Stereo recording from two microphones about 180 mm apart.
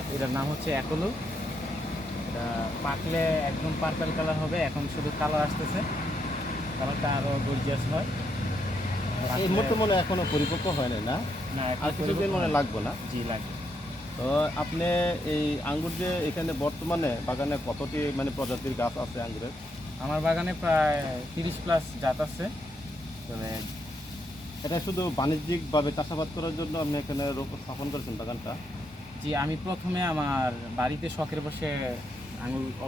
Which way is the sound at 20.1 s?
5° right (ahead or behind).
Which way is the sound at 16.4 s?
10° left (ahead or behind).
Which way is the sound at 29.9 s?
15° right (ahead or behind).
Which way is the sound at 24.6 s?
25° left (ahead or behind).